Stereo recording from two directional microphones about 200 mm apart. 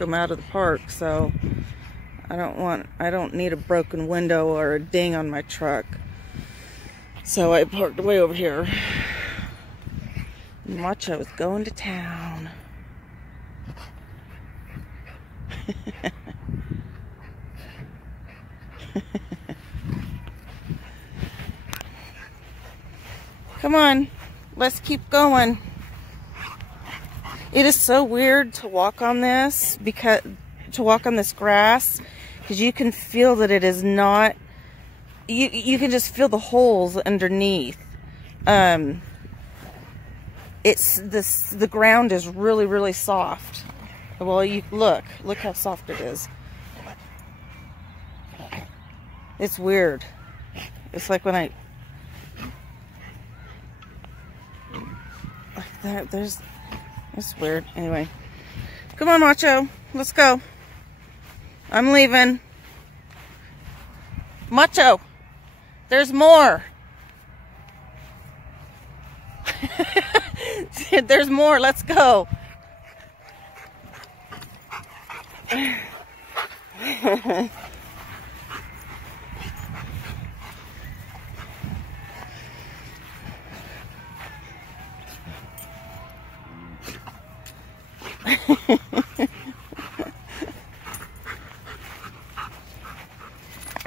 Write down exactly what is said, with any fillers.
them out of the park, so I don't want, I don't need a broken window or a ding on my truck. So I parked way over here. Macho was going to town. Come on, let's keep going. It is so weird to walk on this, because to walk on this grass, because you can feel that it is not, you, you can just feel the holes underneath. Um, it's this, the ground is really, really soft. Well, you look, look how soft it is. It's weird. It's like when I, like there, there's, it's weird. Anyway, come on, Macho, let's go. I'm leaving. Macho, there's more. There's more, let's go.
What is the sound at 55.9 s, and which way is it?
Speech, 15° left (ahead or behind).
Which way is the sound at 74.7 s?
Centre (ahead or behind).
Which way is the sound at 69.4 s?
10° right (ahead or behind).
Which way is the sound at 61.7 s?
5° left (ahead or behind).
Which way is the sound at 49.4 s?
10° left (ahead or behind).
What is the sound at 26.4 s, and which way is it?
Dog, 5° right (ahead or behind).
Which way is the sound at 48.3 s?
5° right (ahead or behind).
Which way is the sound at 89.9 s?
5° left (ahead or behind).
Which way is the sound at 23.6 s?
5° left (ahead or behind).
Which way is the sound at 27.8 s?
15° left (ahead or behind).